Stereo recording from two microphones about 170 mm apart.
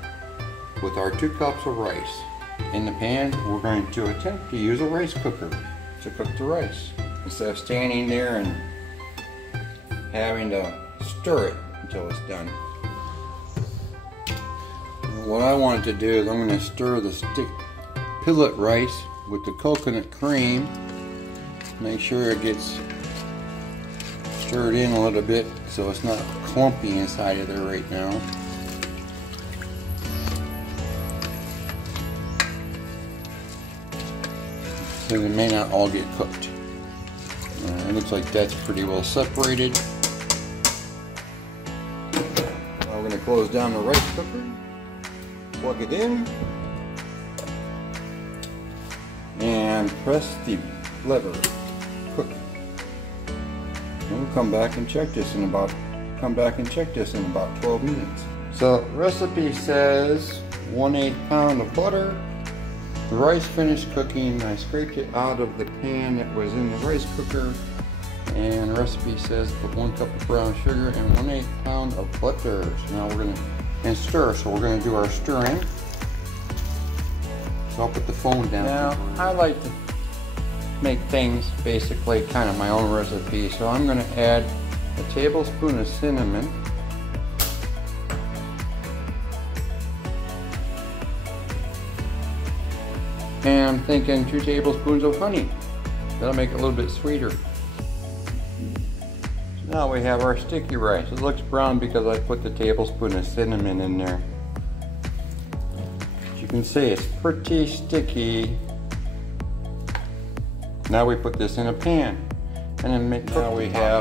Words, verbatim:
With our two cups of rice in the pan, we're going to attempt to use a rice cooker to cook the rice instead of standing there and having to stir it until it's done. What I want to do is I'm going to stir the stick pillet rice with the coconut cream. Make sure it gets stirred in a little bit so it's not clumpy inside of there right now. So they may not all get cooked. Uh, it looks like that's pretty well separated. Now we're going to close down the rice cooker, plug it in, and press the lever, cook. And we'll come back and check this in about come back and check this in about twelve minutes. So recipe says one eighth pound of butter. The rice finished cooking. I scraped it out of the pan that was in the rice cooker, and the recipe says put one cup of brown sugar and one eighth pound of butter. So now we're gonna and stir. So we're gonna do our stirring. So I'll put the phone down. Now I like to make things basically kind of my own recipe. So I'm gonna add a tablespoon of cinnamon. And I'm thinking two tablespoons of honey. That'll make it a little bit sweeter. So now we have our sticky rice. It looks brown because I put the tablespoon of cinnamon in there. As you can see, it's pretty sticky. Now we put this in a pan. And then make, now we have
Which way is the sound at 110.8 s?
Centre (ahead or behind).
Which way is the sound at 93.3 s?
5° left (ahead or behind).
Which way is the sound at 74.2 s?
20° right (ahead or behind).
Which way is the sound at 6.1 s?
5° left (ahead or behind).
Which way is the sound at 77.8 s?
25° right (ahead or behind).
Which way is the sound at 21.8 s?
20° right (ahead or behind).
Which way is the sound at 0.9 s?
5° left (ahead or behind).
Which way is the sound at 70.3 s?
45° right (ahead or behind).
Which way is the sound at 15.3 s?
20° right (ahead or behind).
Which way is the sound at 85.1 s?
5° left (ahead or behind).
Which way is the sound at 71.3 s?
25° right (ahead or behind).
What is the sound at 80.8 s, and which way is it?
Speech, centre (ahead or behind).